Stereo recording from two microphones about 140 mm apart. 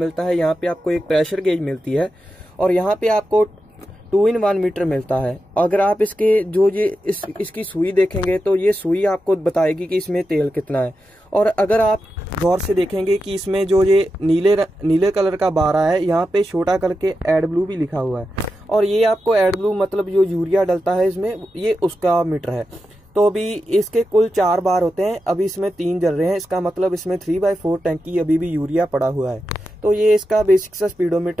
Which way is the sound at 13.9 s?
40° right (ahead or behind).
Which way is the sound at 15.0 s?
25° right (ahead or behind).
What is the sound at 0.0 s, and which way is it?
Speech, centre (ahead or behind).